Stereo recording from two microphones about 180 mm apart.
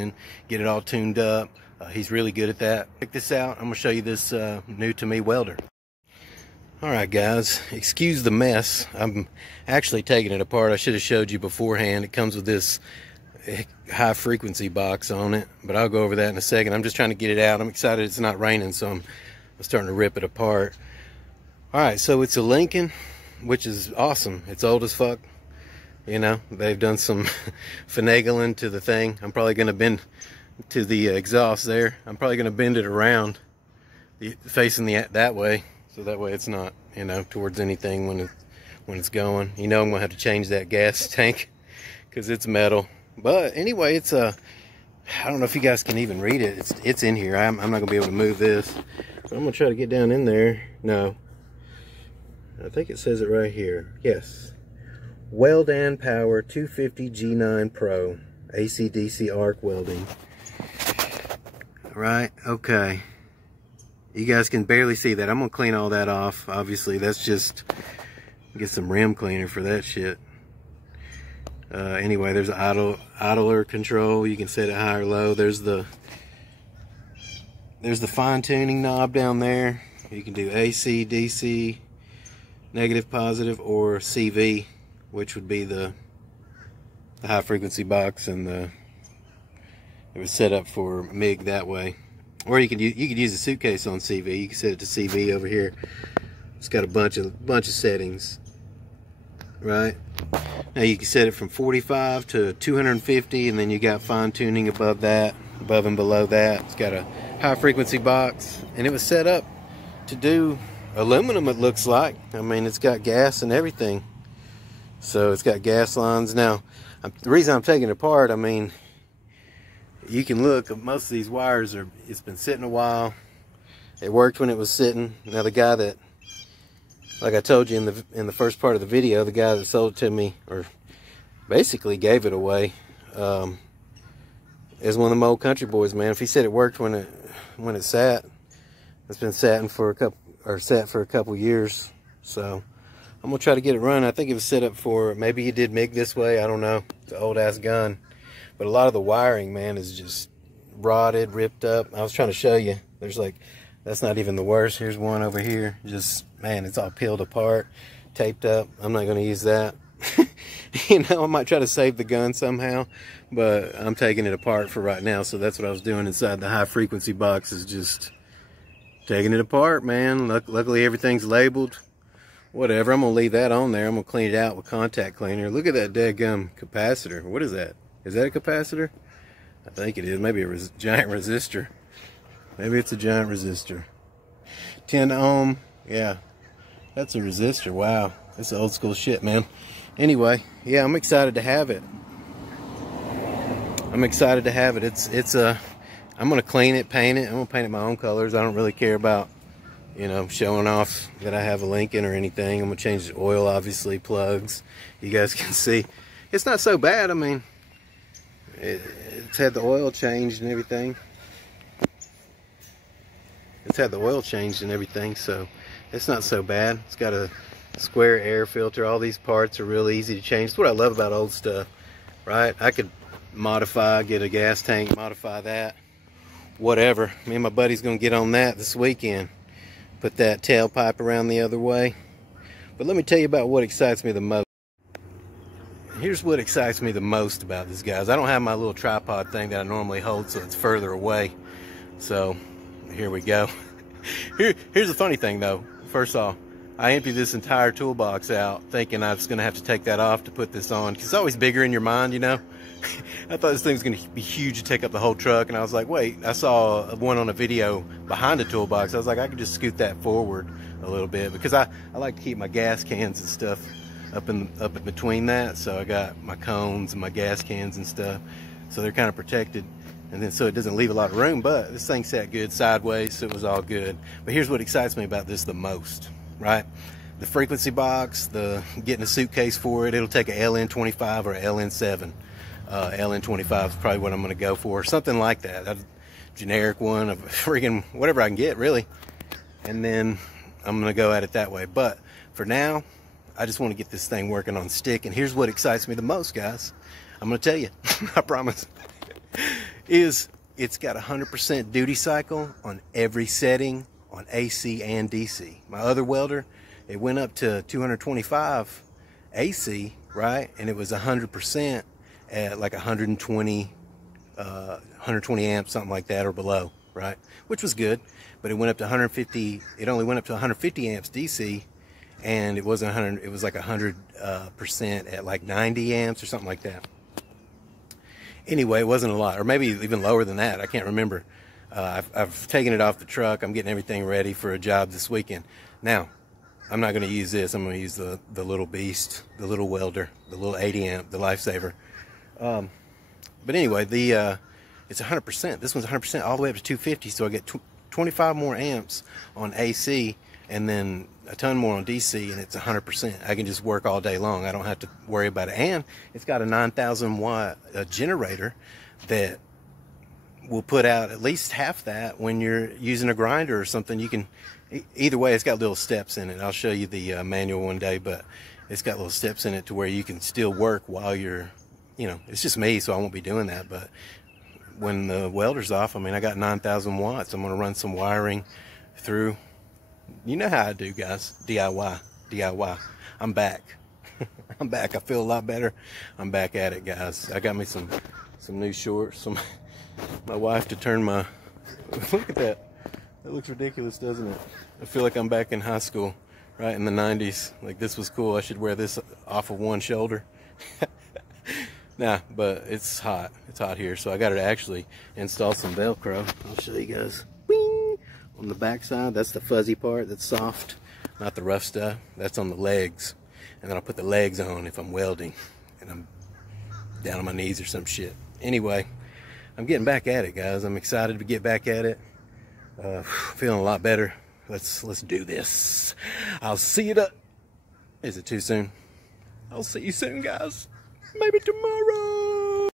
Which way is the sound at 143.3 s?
Centre (ahead or behind).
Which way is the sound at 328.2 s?
Centre (ahead or behind).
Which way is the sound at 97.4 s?
5° left (ahead or behind).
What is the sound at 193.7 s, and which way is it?
Speech, 10° right (ahead or behind).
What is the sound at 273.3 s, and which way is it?
Speech, 5° left (ahead or behind).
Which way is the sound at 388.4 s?
20° left (ahead or behind).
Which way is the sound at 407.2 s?
15° left (ahead or behind).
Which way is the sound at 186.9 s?
40° right (ahead or behind).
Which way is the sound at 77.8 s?
10° right (ahead or behind).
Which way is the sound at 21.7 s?
Centre (ahead or behind).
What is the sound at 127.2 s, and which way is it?
Speech, centre (ahead or behind).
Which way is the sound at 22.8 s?
5° right (ahead or behind).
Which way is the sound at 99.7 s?
5° left (ahead or behind).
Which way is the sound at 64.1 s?
5° right (ahead or behind).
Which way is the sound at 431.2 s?
10° right (ahead or behind).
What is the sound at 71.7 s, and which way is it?
Speech, 5° right (ahead or behind).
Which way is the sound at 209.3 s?
10° right (ahead or behind).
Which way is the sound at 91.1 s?
5° right (ahead or behind).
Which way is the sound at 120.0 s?
5° right (ahead or behind).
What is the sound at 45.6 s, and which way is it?
Speech, 5° right (ahead or behind).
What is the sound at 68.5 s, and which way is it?
Speech, 10° right (ahead or behind).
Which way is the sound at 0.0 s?
5° right (ahead or behind).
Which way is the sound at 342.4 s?
10° right (ahead or behind).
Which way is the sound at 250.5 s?
5° left (ahead or behind).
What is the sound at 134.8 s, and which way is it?
Speech, centre (ahead or behind).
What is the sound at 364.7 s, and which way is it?
Speech, centre (ahead or behind).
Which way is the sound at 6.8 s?
Centre (ahead or behind).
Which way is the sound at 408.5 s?
15° left (ahead or behind).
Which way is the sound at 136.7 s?
Centre (ahead or behind).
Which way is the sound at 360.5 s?
Centre (ahead or behind).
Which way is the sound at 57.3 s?
5° right (ahead or behind).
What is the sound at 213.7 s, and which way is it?
Speech, centre (ahead or behind).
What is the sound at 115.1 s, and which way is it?
Speech, centre (ahead or behind).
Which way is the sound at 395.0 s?
Centre (ahead or behind).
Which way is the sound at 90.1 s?
5° right (ahead or behind).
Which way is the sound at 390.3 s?
10° left (ahead or behind).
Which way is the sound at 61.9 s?
5° right (ahead or behind).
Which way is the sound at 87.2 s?
Centre (ahead or behind).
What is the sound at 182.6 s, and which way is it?
Speech, 20° right (ahead or behind).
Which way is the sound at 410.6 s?
Centre (ahead or behind).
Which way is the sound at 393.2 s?
30° left (ahead or behind).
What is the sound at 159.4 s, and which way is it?
Speech, centre (ahead or behind).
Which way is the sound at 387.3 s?
5° left (ahead or behind).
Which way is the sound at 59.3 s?
Centre (ahead or behind).